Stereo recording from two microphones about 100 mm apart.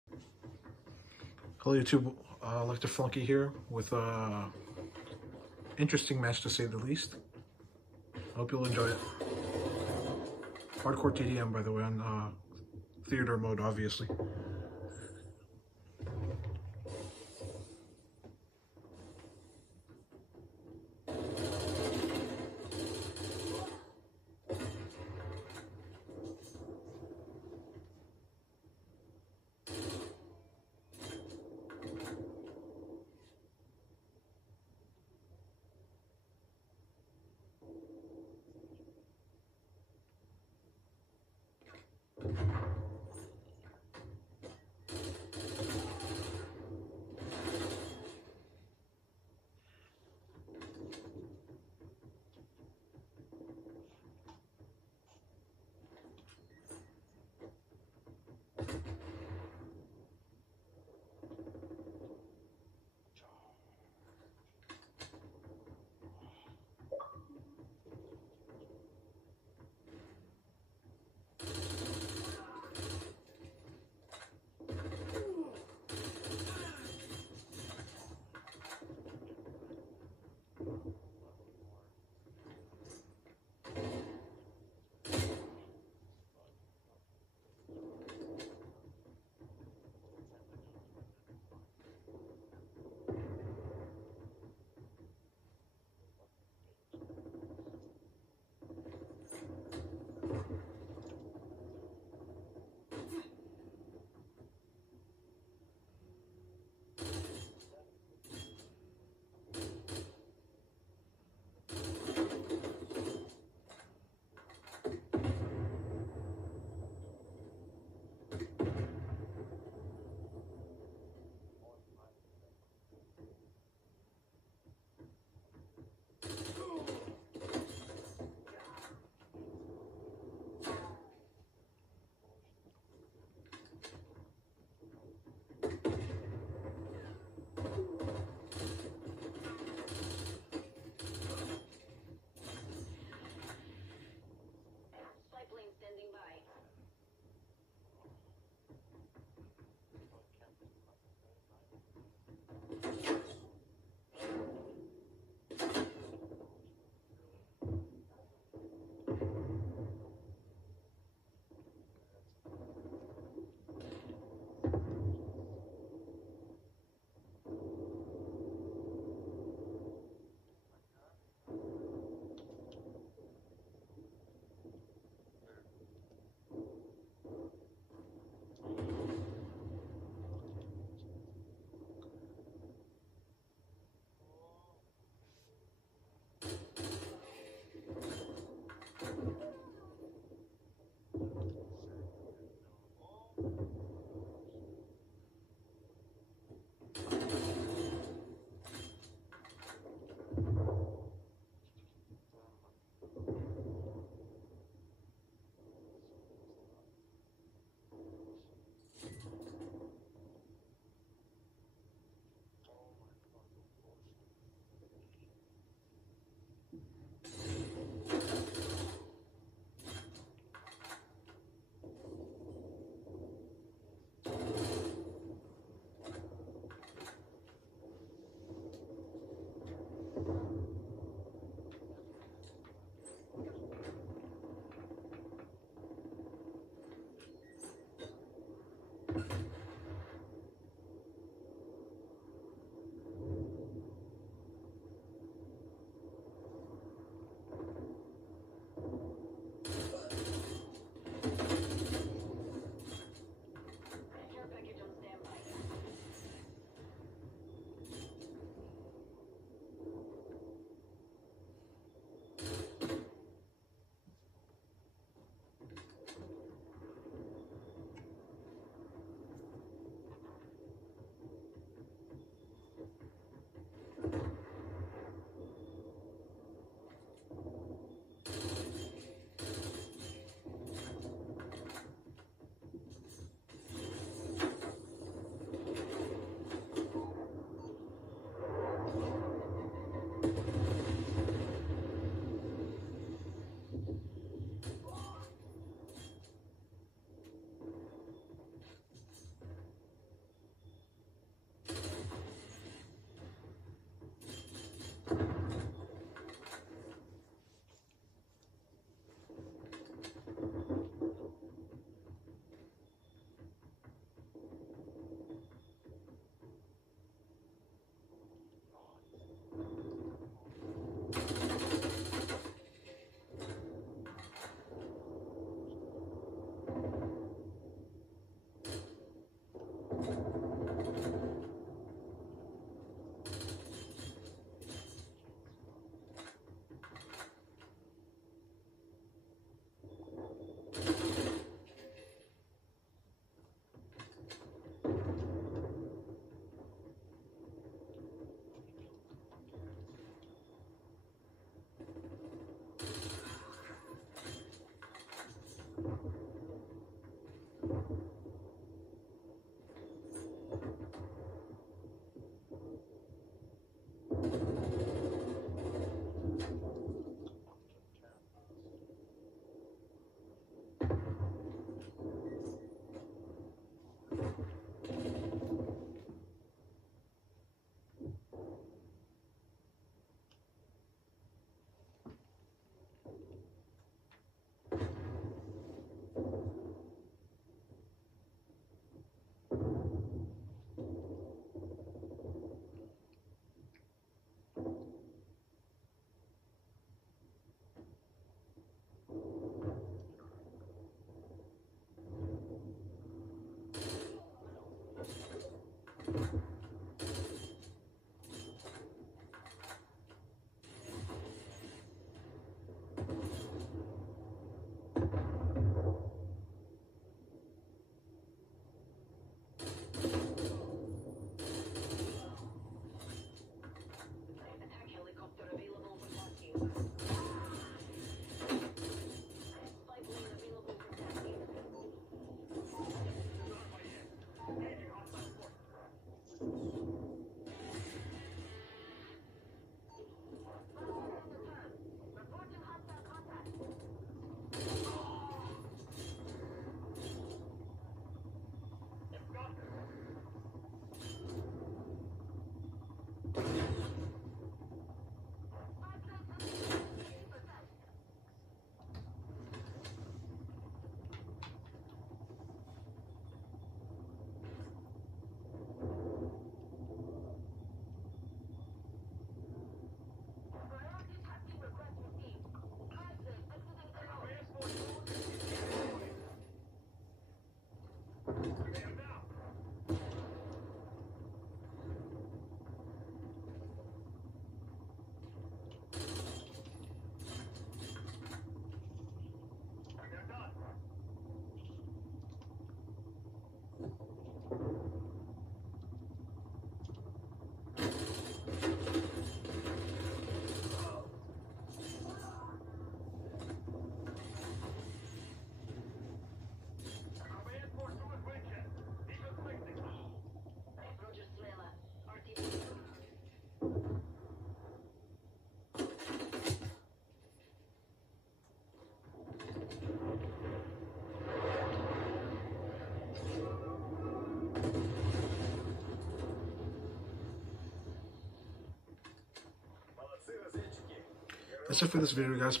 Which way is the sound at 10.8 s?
20° right (ahead or behind).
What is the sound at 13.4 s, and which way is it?
Speech, centre (ahead or behind).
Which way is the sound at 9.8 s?
20° right (ahead or behind).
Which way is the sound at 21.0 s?
20° right (ahead or behind).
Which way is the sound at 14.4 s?
25° left (ahead or behind).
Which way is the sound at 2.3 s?
10° right (ahead or behind).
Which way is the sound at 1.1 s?
15° left (ahead or behind).